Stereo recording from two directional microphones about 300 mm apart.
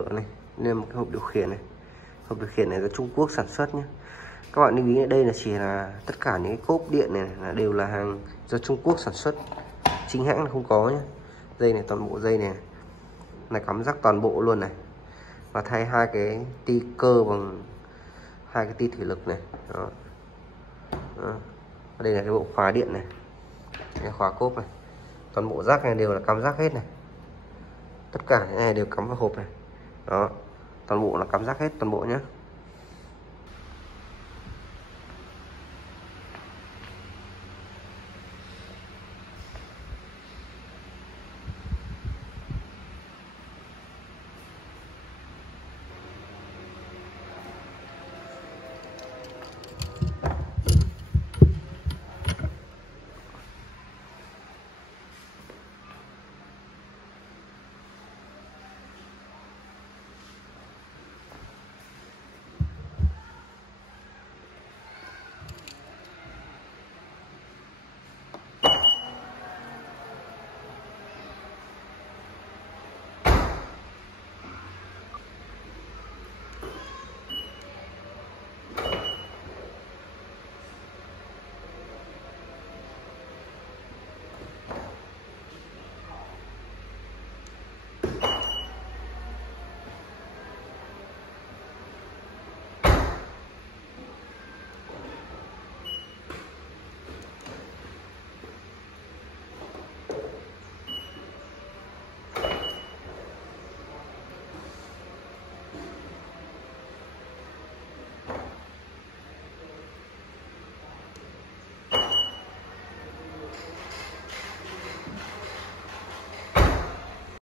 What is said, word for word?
này, nên một cái hộp điều khiển này. Hộp điều khiển này là Trung Quốc sản xuất nhé. Các bạn lưu ý đây là chỉ là tất cả những cái cốp điện này là đều là hàng do Trung Quốc sản xuất, chính hãng là không có nhé. Dây này, toàn bộ dây này là cắm rắc toàn bộ luôn này, và thay hai cái ti cơ bằng hai cái ti thủy lực này. Đó. Đó. Đây là cái bộ khóa điện này, cái khóa cốp này, toàn bộ rác này đều là cắm rác hết này, tất cả những này đều cắm vào hộp này. Đó, toàn bộ là cắm rác hết toàn bộ nhé.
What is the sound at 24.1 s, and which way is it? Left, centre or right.
A man's voice, centre.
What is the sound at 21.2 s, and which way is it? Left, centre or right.
A man's voice, centre.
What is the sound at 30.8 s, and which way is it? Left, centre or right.
A man's voice, centre.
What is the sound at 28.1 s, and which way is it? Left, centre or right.
A man's voice, centre.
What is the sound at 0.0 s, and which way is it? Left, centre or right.
A man's voice, centre.